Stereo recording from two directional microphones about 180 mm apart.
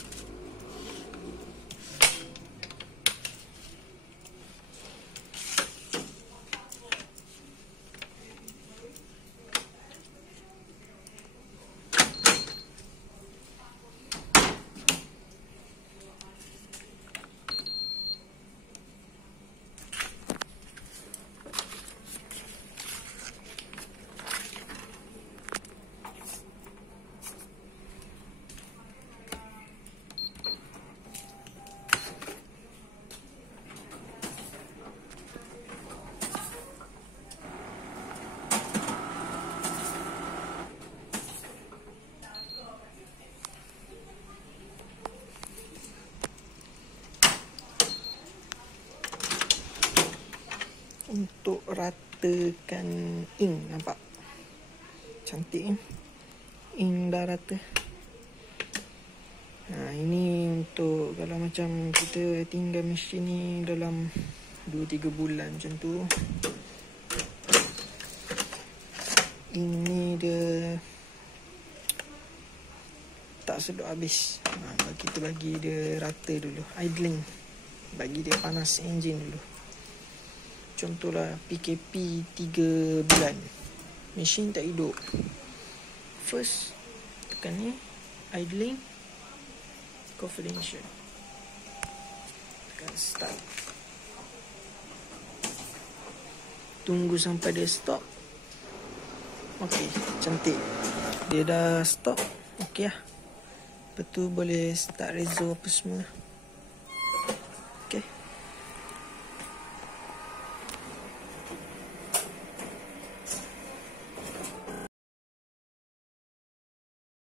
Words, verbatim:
Untuk ratakan ink, nampak cantik ink dah rata. Ha, ini untuk kalau macam kita tinggal mesin ni dalam dua tiga bulan macam tu, ink ni dia tak sedap habis. Ha, kita bagi dia rata dulu, idling, bagi dia panas enjin dulu. Contohlah P K P tiga bulan, mesin tak hidup. First tekan ni, idling, confidential, tekan start, tunggu sampai dia stop. Ok, cantik, dia dah stop. Ok lah, lepas tu boleh start rezo apa semua. Ok,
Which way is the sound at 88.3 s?
5° right (ahead or behind).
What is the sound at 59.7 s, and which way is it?
Speech, 5° right (ahead or behind).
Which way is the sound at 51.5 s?
10° right (ahead or behind).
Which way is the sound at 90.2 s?
10° left (ahead or behind).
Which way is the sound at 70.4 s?
15° right (ahead or behind).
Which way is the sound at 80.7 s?
10° right (ahead or behind).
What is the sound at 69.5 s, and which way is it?
Speech, 15° right (ahead or behind).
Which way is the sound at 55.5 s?
10° right (ahead or behind).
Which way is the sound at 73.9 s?
10° right (ahead or behind).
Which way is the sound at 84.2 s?
25° right (ahead or behind).